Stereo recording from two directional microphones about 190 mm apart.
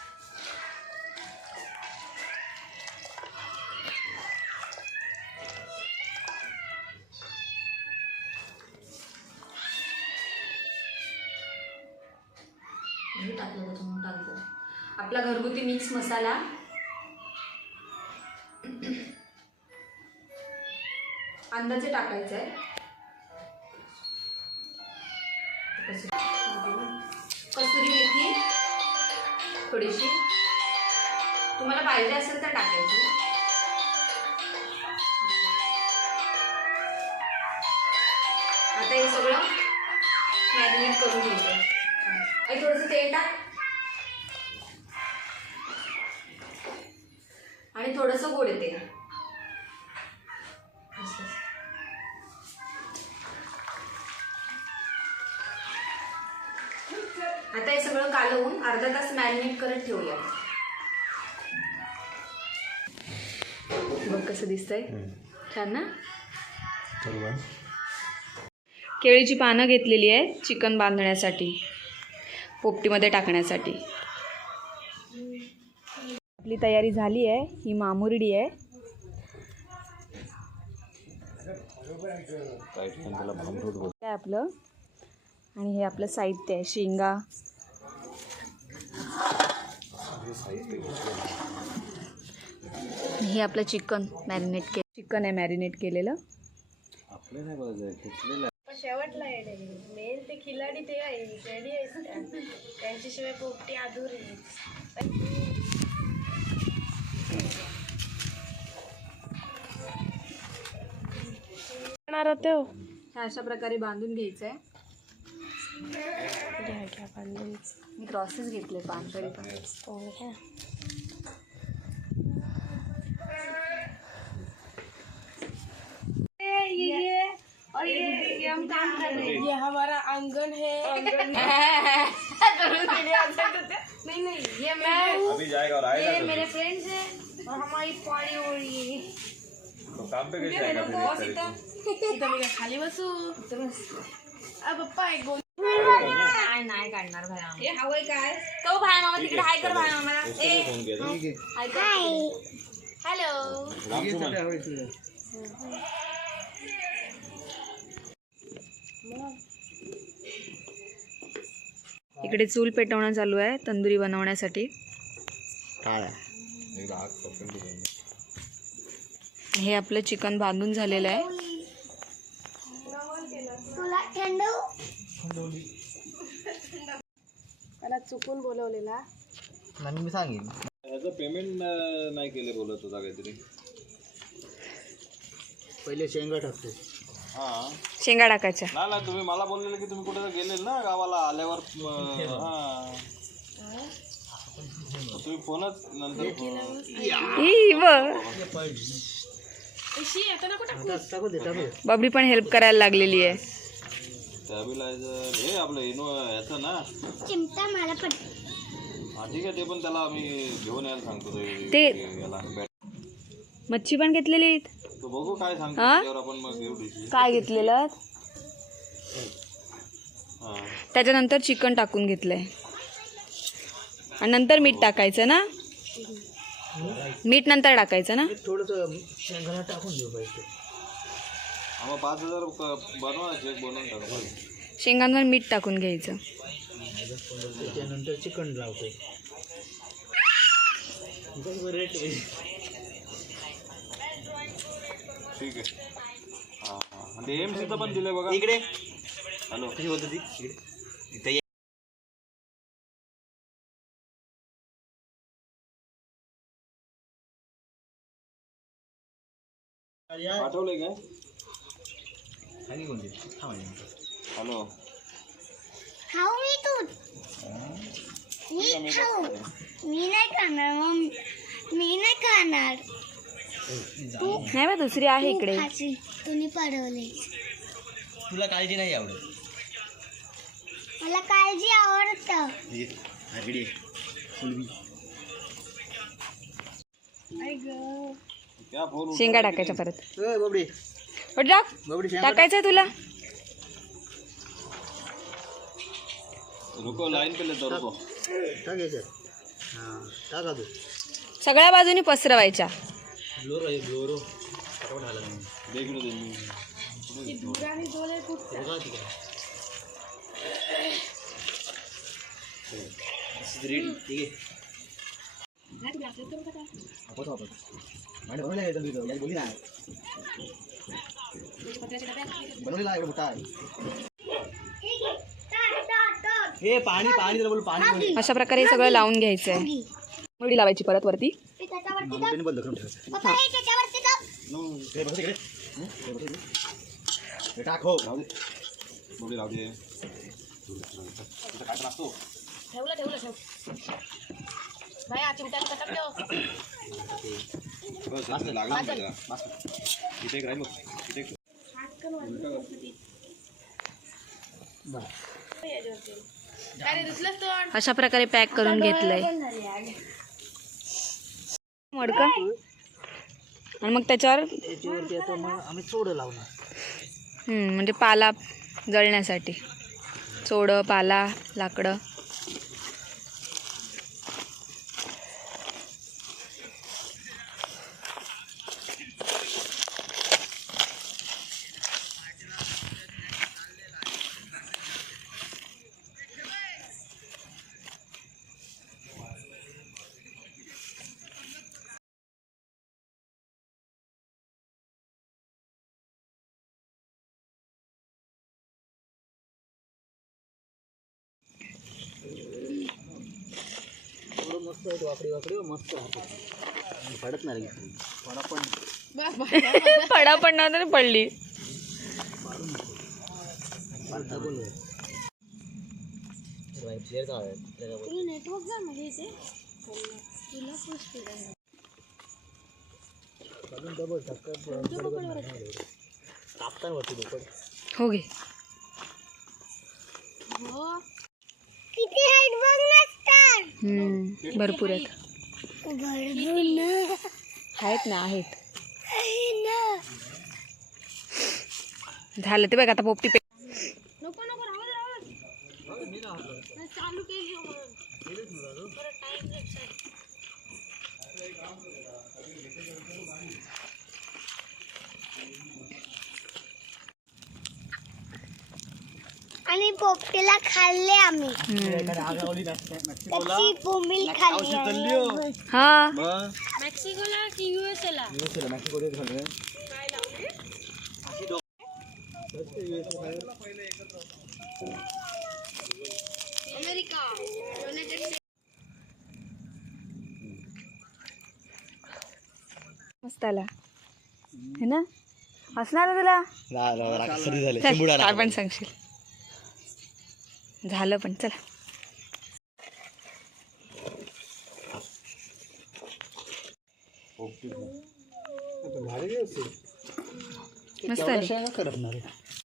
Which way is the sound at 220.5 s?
10° left (ahead or behind).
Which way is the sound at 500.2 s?
5° left (ahead or behind).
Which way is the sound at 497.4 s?
25° right (ahead or behind).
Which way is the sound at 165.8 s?
40° right (ahead or behind).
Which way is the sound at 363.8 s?
20° left (ahead or behind).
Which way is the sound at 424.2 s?
25° left (ahead or behind).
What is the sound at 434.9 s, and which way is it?
Cricket, 10° right (ahead or behind).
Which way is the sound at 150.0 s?
15° right (ahead or behind).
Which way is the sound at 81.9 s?
50° right (ahead or behind).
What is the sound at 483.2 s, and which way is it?
Speech, 5° left (ahead or behind).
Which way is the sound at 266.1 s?
55° left (ahead or behind).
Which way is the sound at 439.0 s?
35° left (ahead or behind).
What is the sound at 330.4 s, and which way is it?
Speech, 20° left (ahead or behind).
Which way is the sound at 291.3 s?
20° left (ahead or behind).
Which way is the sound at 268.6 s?
60° left (ahead or behind).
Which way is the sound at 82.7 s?
35° left (ahead or behind).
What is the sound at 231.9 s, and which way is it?
Speech, 30° left (ahead or behind).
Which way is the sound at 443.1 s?
10° left (ahead or behind).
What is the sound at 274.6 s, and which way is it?
A woman's voice, 10° left (ahead or behind).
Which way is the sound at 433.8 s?
10° left (ahead or behind).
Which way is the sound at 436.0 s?
35° left (ahead or behind).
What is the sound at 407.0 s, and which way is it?
A woman's voice, 15° left (ahead or behind).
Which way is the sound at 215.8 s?
30° left (ahead or behind).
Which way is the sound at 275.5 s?
55° left (ahead or behind).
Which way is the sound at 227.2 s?
20° left (ahead or behind).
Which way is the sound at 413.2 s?
5° left (ahead or behind).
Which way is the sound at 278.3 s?
50° left (ahead or behind).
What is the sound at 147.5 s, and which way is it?
Speech, 60° left (ahead or behind).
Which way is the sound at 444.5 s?
40° left (ahead or behind).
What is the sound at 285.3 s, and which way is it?
Music, 30° right (ahead or behind).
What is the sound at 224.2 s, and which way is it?
Speech, 25° left (ahead or behind).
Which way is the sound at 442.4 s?
10° left (ahead or behind).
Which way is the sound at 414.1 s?
15° left (ahead or behind).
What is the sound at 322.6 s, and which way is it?
A man's voice, 55° left (ahead or behind).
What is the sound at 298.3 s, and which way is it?
Speech, 40° right (ahead or behind).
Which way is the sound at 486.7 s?
50° left (ahead or behind).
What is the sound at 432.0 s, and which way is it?
Child singing, 40° left (ahead or behind).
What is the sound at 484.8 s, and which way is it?
Speech, 15° left (ahead or behind).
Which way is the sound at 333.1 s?
20° left (ahead or behind).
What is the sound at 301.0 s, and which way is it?
Speech, 25° left (ahead or behind).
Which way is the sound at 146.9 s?
Centre (ahead or behind).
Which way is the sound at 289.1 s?
15° left (ahead or behind).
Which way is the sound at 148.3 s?
Centre (ahead or behind).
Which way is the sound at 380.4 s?
10° left (ahead or behind).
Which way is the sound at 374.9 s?
15° left (ahead or behind).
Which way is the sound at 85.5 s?
5° right (ahead or behind).